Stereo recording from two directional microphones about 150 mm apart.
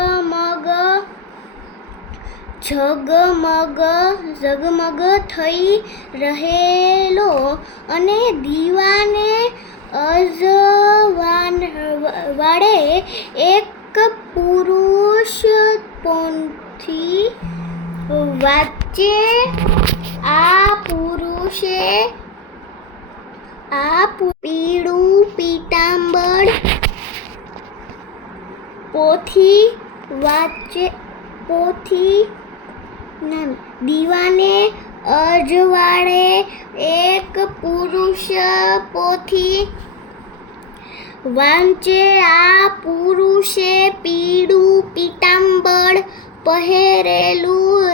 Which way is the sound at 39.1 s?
75° left (ahead or behind).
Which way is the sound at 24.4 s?
60° left (ahead or behind).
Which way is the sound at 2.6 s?
90° left.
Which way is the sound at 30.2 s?
90° left.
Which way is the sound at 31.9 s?
90° left.